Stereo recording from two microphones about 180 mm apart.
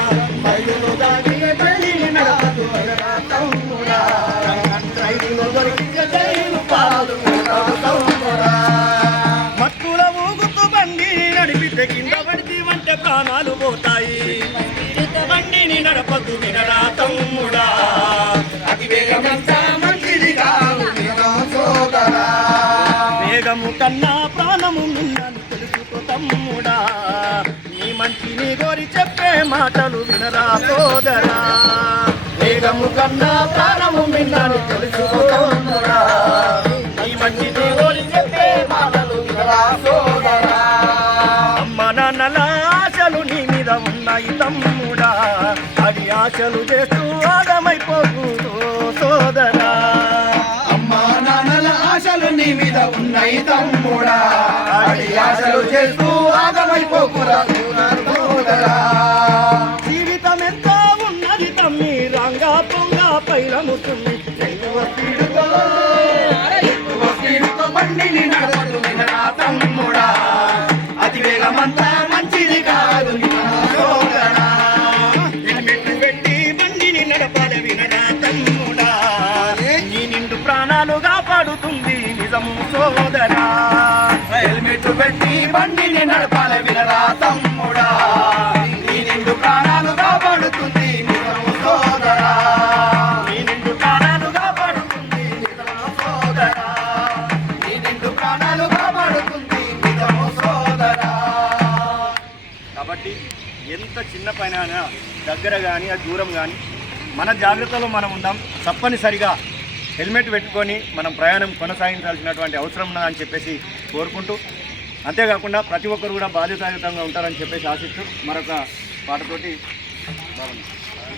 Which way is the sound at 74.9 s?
40° left (ahead or behind).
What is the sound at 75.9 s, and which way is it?
Music, 75° left (ahead or behind).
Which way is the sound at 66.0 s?
35° right (ahead or behind).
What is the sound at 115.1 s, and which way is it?
A man's voice, 5° left (ahead or behind).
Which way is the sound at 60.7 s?
30° right (ahead or behind).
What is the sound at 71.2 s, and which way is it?
Music, 15° left (ahead or behind).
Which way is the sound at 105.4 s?
5° left (ahead or behind).